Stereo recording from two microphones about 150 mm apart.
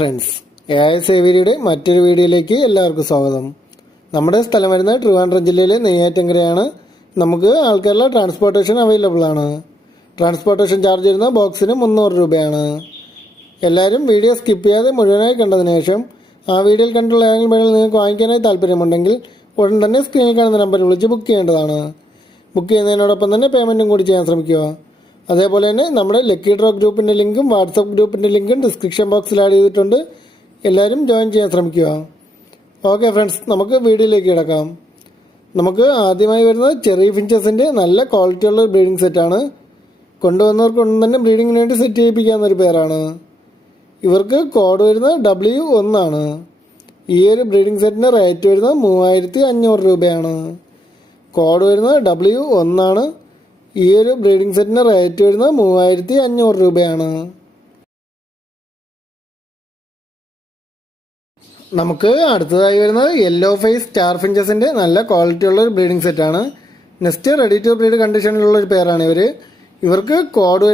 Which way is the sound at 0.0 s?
35° left (ahead or behind).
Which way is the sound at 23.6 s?
30° left (ahead or behind).